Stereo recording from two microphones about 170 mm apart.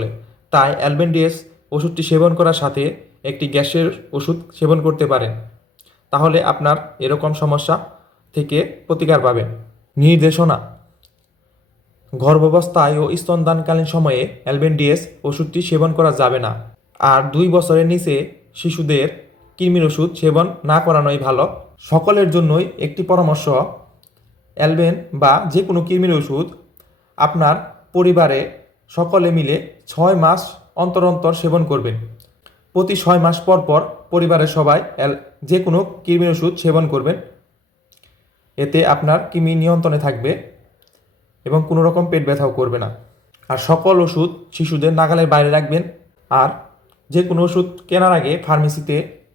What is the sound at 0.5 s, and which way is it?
Speech, 10° right (ahead or behind).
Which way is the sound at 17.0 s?
10° right (ahead or behind).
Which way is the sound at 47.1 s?
15° right (ahead or behind).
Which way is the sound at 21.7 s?
20° right (ahead or behind).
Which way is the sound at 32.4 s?
15° right (ahead or behind).